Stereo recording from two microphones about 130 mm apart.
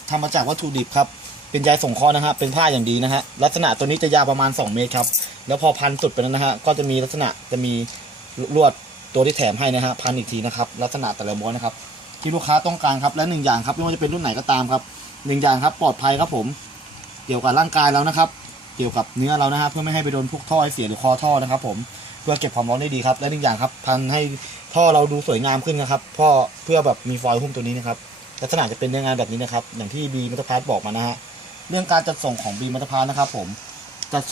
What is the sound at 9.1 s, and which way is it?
Speech, 50° right (ahead or behind).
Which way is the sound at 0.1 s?
60° right (ahead or behind).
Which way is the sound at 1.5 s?
45° right (ahead or behind).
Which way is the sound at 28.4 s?
60° right (ahead or behind).